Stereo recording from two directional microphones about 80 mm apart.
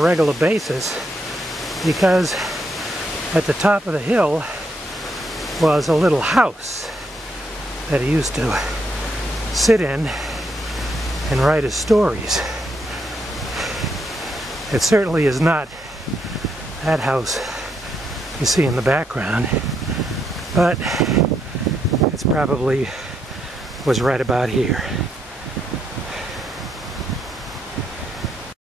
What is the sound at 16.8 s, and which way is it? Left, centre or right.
Speech, centre.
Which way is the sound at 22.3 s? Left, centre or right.
Centre.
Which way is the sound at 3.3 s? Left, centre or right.
Centre.